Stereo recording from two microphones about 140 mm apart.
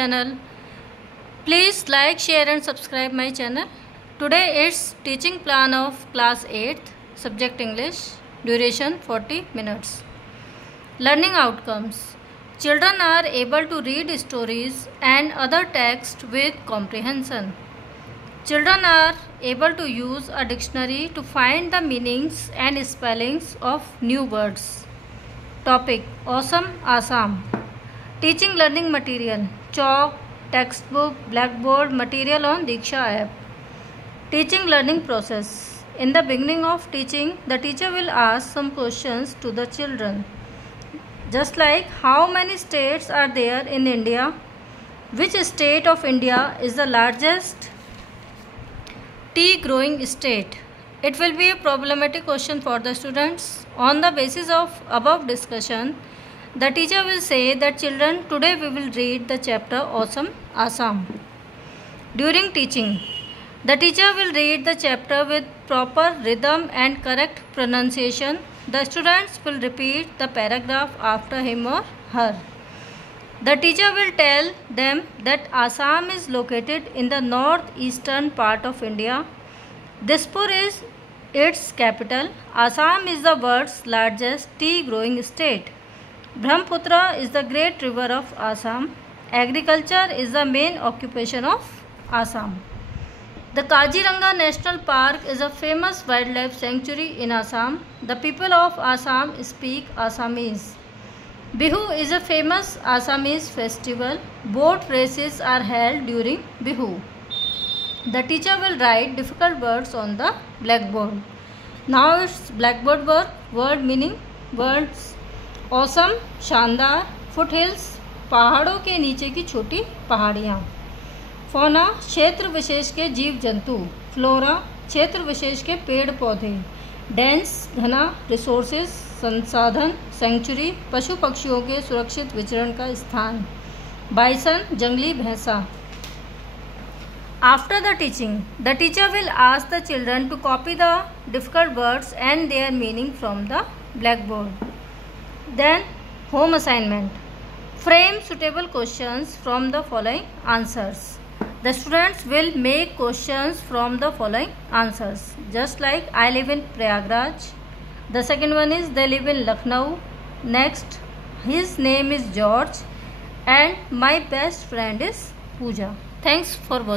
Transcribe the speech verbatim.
channel. Please like, share and subscribe my channel. Today it's teaching plan of class eighth, subject English, duration forty minutes. Learning outcomes. Children are able to read stories and other text with comprehension. Children are able to use a dictionary to find the meanings and spellings of new words. Topic: Awesome Assam. Teaching learning material: chalk, textbook, blackboard, material on Diksha app. Teaching learning process. In the beginning of teaching, the teacher will ask some questions to the children. Just like how many states are there in India? Which state of India is the largest tea growing state? It will be a problematic question for the students. On the basis of above discussion, the teacher will say that children, today we will read the chapter Awesome Assam. During teaching, the teacher will read the chapter with proper rhythm and correct pronunciation. The students will repeat the paragraph after him or her. The teacher will tell them that Assam is located in the northeastern part of India. Dispur is its capital. Assam is the world's largest tea growing state. Brahmaputra is the great river of Assam. Agriculture is the main occupation of Assam. The Kaziranga National Park is a famous wildlife sanctuary in Assam. The people of Assam speak Assamese. Bihu is a famous Assamese festival. Boat races are held during Bihu. The teacher will write difficult words on the blackboard. Now it's blackboard work. Word meaning. Words: Awesome, शानदार, foothills, पहाड़ों के नीचे की छोटी पहाड़ियाँ. Fauna, क्षेत्र विशेष के जीव जंतु. Flora, क्षेत्र विशेष के पेड़ पौधे. Dense, घना. Resources, संसाधन. Sanctuary, पशु पक्षियों के सुरक्षित विचरण का स्थान. Bison, जंगली भैंसा. After the teaching, the teacher will ask the children to copy the difficult words and their meaning from the blackboard. Then, home assignment. Frame suitable questions from the following answers. The students will make questions from the following answers. Just like I live in Prayagraj. The second one is they live in Lucknow. Next, his name is George and my best friend is Pooja. Thanks for watching.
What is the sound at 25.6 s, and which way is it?
A woman's voice, 10° left (ahead or behind).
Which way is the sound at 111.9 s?
35° left (ahead or behind).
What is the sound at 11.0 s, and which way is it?
A woman's voice, 5° left (ahead or behind).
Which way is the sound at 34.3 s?
20° left (ahead or behind).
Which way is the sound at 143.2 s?
15° left (ahead or behind).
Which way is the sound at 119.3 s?
45° left (ahead or behind).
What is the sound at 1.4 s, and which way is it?
A woman's voice, 5° left (ahead or behind).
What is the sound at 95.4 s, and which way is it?
A woman's voice, 25° left (ahead or behind).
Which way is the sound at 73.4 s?
5° left (ahead or behind).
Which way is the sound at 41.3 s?
20° left (ahead or behind).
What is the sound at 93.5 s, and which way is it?
A woman's voice, 20° left (ahead or behind).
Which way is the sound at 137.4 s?
25° left (ahead or behind).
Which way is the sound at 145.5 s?
15° left (ahead or behind).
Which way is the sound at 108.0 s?
30° left (ahead or behind).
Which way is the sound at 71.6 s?
5° left (ahead or behind).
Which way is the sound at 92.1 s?
20° left (ahead or behind).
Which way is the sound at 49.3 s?
Centre (ahead or behind).